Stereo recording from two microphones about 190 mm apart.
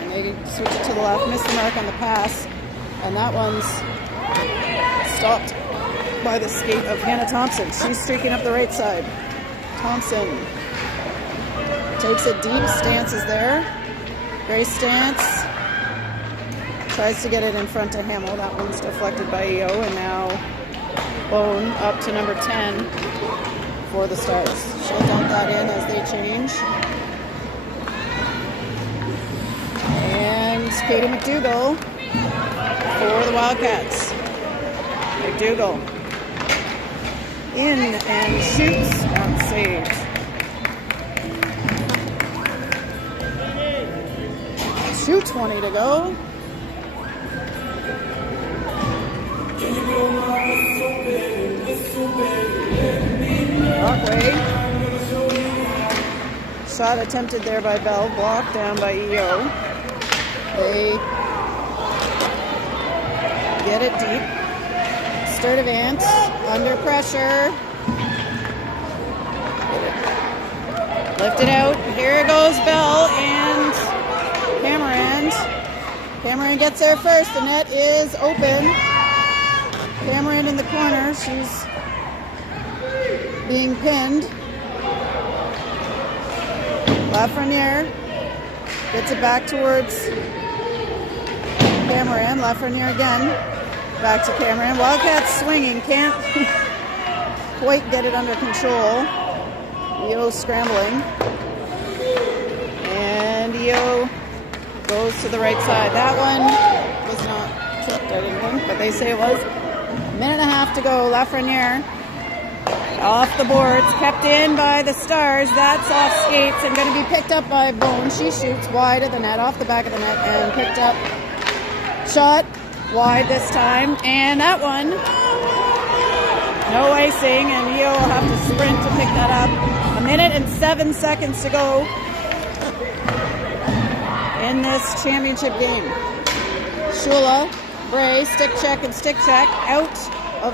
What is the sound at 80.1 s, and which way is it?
Speech, 20° right (ahead or behind).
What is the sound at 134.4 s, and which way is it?
Speech, 10° left (ahead or behind).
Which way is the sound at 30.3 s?
20° left (ahead or behind).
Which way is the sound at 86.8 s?
20° right (ahead or behind).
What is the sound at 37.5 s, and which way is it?
Speech, 15° right (ahead or behind).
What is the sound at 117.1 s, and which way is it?
Speech, 25° left (ahead or behind).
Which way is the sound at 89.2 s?
15° right (ahead or behind).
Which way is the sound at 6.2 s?
15° left (ahead or behind).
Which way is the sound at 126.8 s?
10° right (ahead or behind).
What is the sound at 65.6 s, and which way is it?
Speech, 20° left (ahead or behind).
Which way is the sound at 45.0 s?
15° right (ahead or behind).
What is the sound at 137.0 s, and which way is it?
Speech, 20° left (ahead or behind).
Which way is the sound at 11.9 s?
25° right (ahead or behind).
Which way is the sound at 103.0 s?
15° right (ahead or behind).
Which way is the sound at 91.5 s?
15° right (ahead or behind).